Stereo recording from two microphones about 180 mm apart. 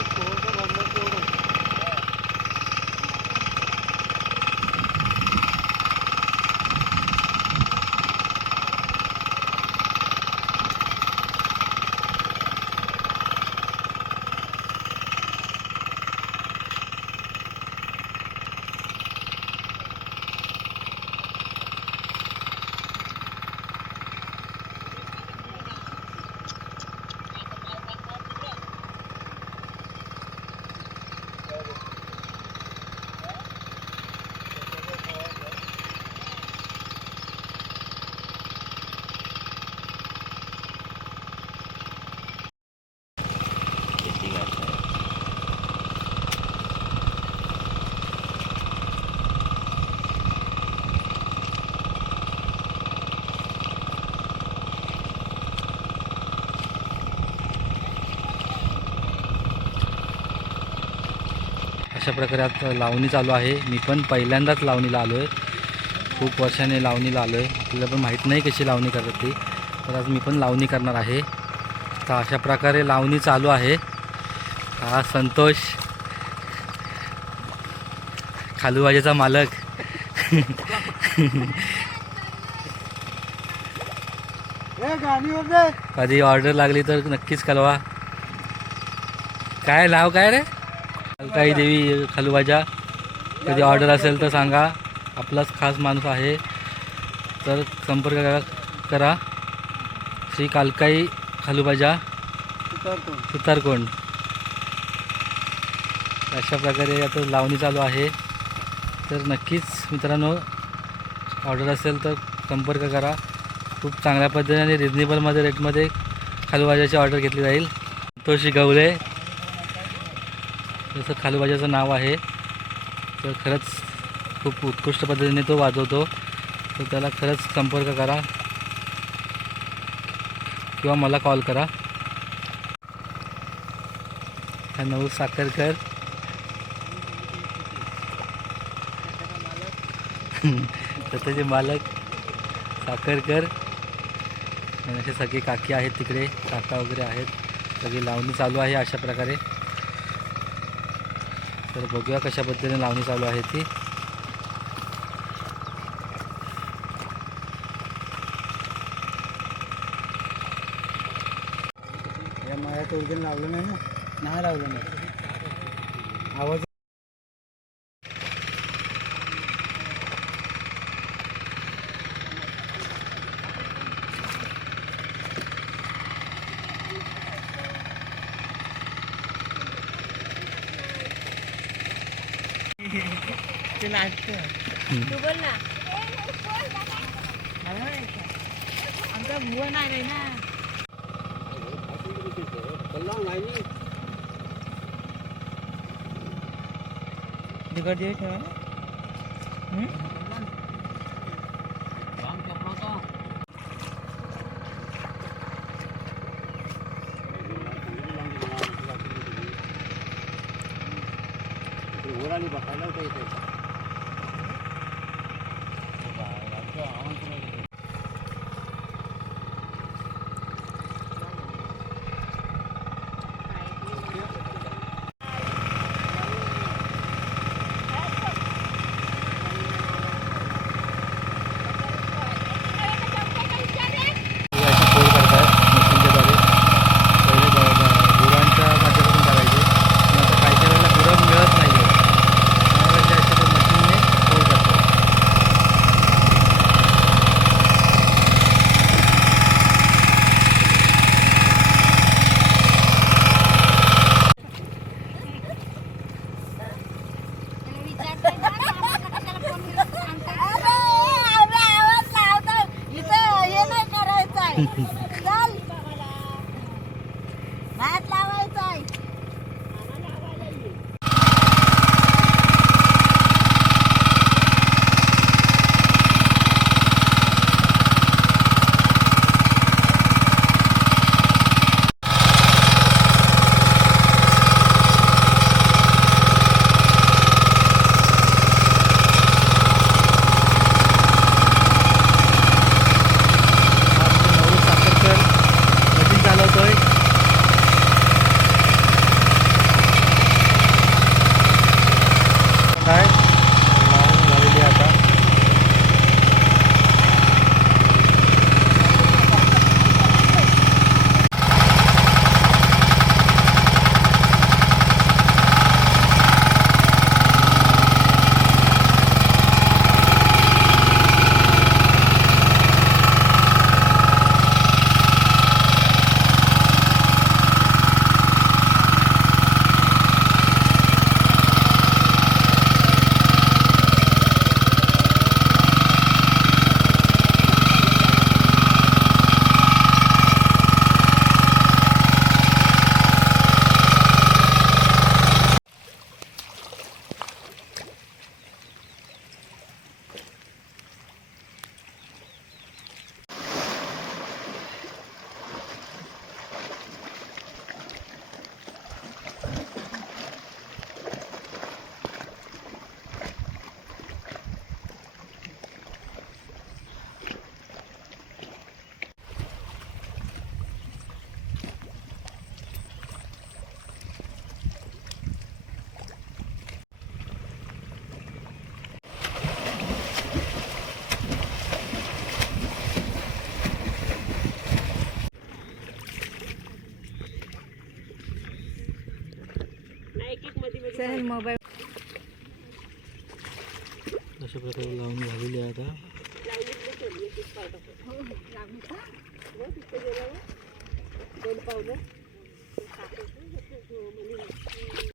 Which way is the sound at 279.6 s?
15° left (ahead or behind).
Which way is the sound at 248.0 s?
30° right (ahead or behind).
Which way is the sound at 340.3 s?
10° left (ahead or behind).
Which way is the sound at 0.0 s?
40° right (ahead or behind).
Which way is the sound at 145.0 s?
Centre (ahead or behind).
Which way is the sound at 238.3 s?
5° right (ahead or behind).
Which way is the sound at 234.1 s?
55° right (ahead or behind).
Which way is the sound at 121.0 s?
5° right (ahead or behind).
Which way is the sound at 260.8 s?
20° left (ahead or behind).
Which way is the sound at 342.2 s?
5° right (ahead or behind).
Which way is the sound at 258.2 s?
15° left (ahead or behind).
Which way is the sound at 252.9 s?
15° right (ahead or behind).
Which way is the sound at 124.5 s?
5° right (ahead or behind).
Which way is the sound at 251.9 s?
90° right.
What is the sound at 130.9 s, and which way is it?
Speech, 5° right (ahead or behind).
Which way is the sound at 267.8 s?
15° left (ahead or behind).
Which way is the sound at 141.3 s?
Centre (ahead or behind).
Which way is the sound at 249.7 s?
55° right (ahead or behind).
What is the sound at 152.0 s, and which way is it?
Speech, centre (ahead or behind).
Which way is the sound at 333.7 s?
Centre (ahead or behind).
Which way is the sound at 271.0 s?
5° left (ahead or behind).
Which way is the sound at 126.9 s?
5° right (ahead or behind).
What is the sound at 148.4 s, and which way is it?
Speech, centre (ahead or behind).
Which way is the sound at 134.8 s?
Centre (ahead or behind).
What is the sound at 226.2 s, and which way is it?
Jackhammer, 20° right (ahead or behind).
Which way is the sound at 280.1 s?
15° left (ahead or behind).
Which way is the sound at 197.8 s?
90° right.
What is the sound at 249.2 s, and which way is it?
Jackhammer, 90° right.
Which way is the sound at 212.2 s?
45° right (ahead or behind).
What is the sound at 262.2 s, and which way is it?
Vehicle, 10° left (ahead or behind).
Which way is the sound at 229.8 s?
25° right (ahead or behind).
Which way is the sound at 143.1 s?
Centre (ahead or behind).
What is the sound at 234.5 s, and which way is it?
Vehicle, centre (ahead or behind).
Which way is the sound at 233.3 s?
40° right (ahead or behind).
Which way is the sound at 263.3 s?
5° left (ahead or behind).